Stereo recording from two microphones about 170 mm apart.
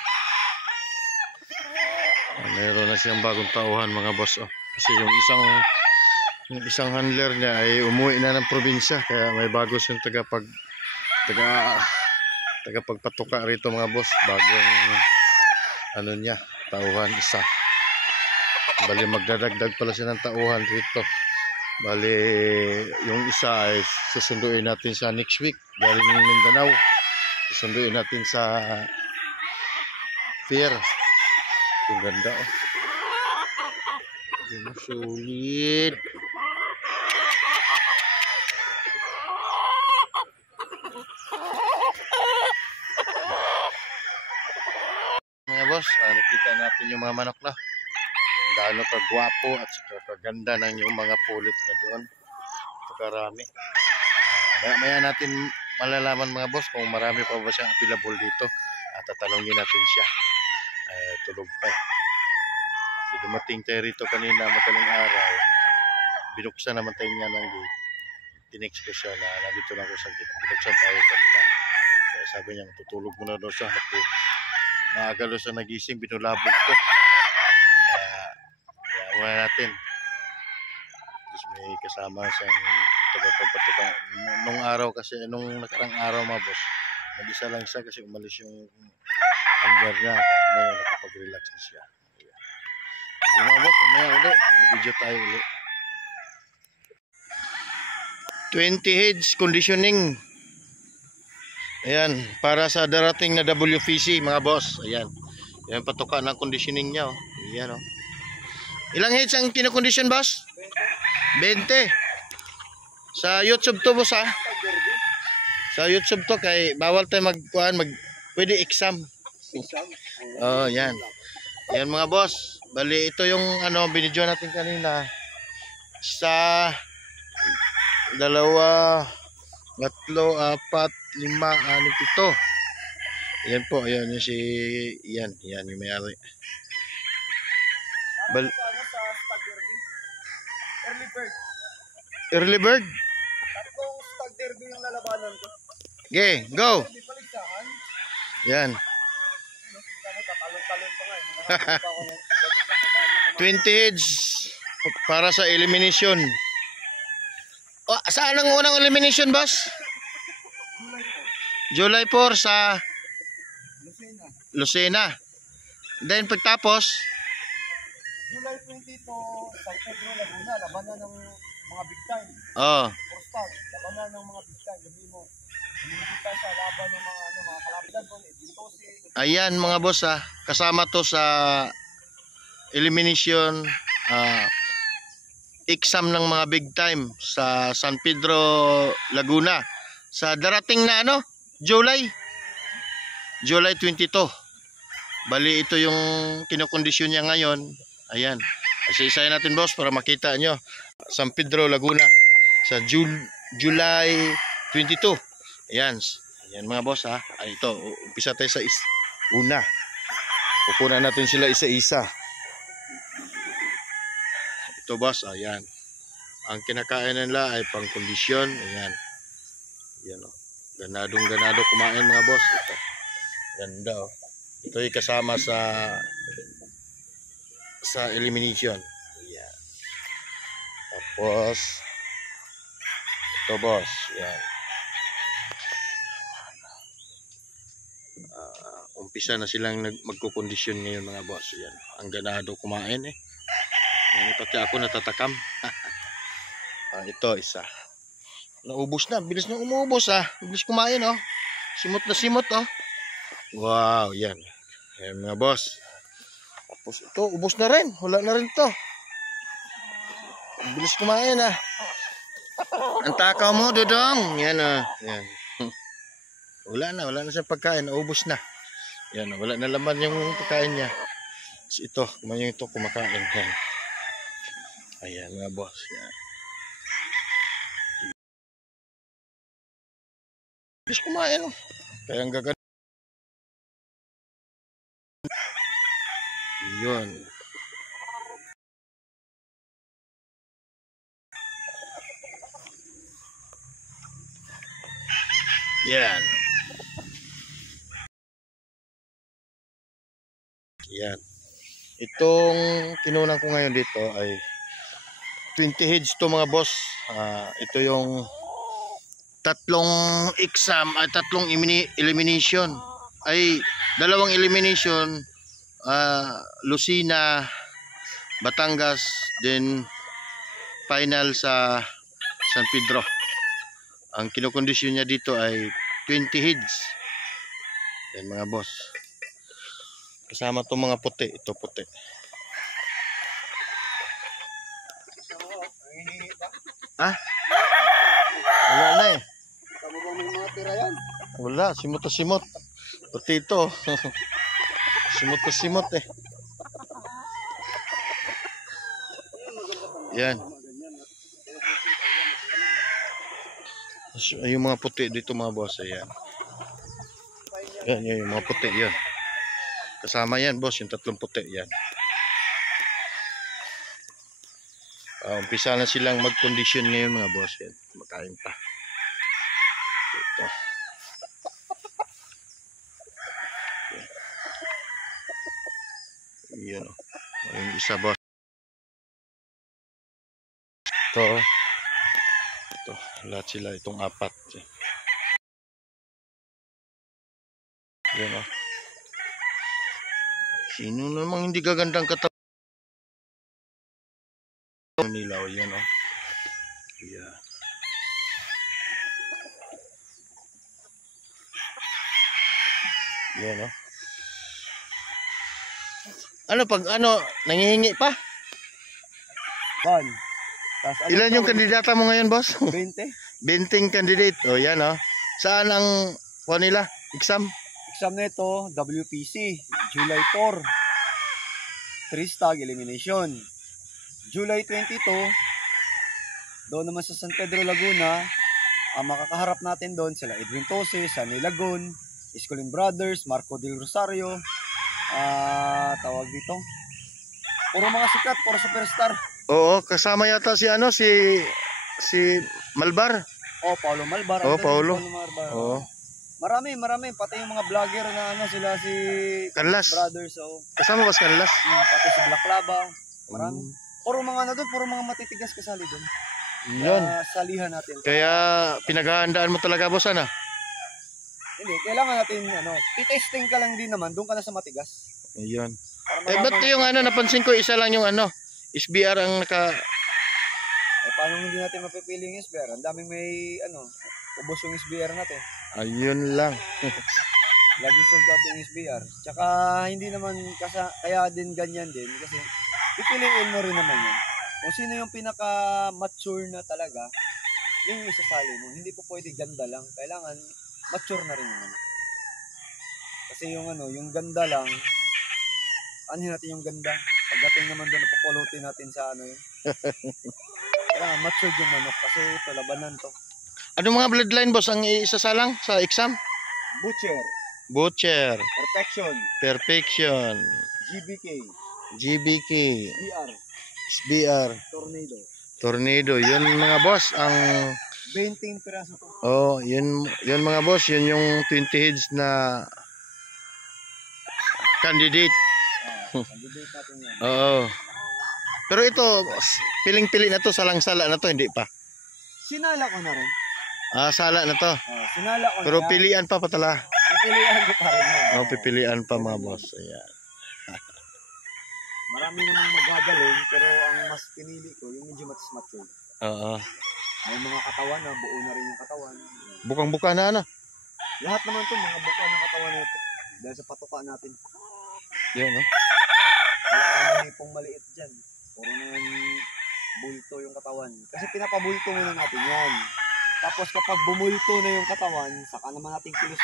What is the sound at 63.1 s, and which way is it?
Chicken, 10° right (ahead or behind).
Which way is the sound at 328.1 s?
5° left (ahead or behind).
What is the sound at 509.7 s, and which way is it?
A man's voice, 5° left (ahead or behind).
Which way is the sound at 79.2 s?
5° right (ahead or behind).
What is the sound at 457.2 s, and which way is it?
Speech, 5° right (ahead or behind).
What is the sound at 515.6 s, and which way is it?
Speech, 10° left (ahead or behind).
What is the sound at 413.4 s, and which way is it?
Speech, 15° left (ahead or behind).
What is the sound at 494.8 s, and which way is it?
Chicken, 45° right (ahead or behind).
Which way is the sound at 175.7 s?
50° left (ahead or behind).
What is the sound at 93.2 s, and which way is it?
Chicken, 40° left (ahead or behind).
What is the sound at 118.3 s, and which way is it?
Speech, 10° right (ahead or behind).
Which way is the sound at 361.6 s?
40° left (ahead or behind).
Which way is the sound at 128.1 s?
5° left (ahead or behind).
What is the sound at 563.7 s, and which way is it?
Chicken, 25° right (ahead or behind).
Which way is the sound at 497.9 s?
70° left (ahead or behind).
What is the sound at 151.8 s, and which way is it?
Chicken, 5° right (ahead or behind).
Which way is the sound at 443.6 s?
5° right (ahead or behind).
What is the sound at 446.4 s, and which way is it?
Speech, 5° left (ahead or behind).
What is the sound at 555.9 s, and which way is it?
Chicken, centre (ahead or behind).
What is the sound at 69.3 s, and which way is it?
Chicken, 5° right (ahead or behind).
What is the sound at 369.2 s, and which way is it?
Chicken, 75° left (ahead or behind).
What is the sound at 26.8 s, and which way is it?
Chicken, 55° right (ahead or behind).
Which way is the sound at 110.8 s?
70° left (ahead or behind).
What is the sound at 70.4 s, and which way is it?
Speech, 5° right (ahead or behind).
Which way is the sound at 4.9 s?
25° right (ahead or behind).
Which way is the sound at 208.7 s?
40° left (ahead or behind).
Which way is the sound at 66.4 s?
10° right (ahead or behind).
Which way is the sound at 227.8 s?
15° left (ahead or behind).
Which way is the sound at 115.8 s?
10° right (ahead or behind).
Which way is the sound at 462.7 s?
30° right (ahead or behind).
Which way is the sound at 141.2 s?
5° right (ahead or behind).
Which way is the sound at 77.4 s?
10° right (ahead or behind).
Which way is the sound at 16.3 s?
20° left (ahead or behind).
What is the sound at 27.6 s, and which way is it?
Speech, 20° left (ahead or behind).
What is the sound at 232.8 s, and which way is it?
Chicken, 15° left (ahead or behind).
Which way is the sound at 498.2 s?
10° left (ahead or behind).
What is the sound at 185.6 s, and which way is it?
Speech, centre (ahead or behind).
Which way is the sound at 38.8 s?
10° right (ahead or behind).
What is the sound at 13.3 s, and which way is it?
Speech, 15° left (ahead or behind).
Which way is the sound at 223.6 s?
10° left (ahead or behind).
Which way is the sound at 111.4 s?
10° left (ahead or behind).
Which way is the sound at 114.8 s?
35° right (ahead or behind).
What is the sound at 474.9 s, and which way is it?
Speech, centre (ahead or behind).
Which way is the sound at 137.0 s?
65° left (ahead or behind).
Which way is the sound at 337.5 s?
10° right (ahead or behind).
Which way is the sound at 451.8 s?
35° right (ahead or behind).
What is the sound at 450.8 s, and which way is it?
Speech, 20° left (ahead or behind).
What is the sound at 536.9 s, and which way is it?
Chicken, 60° right (ahead or behind).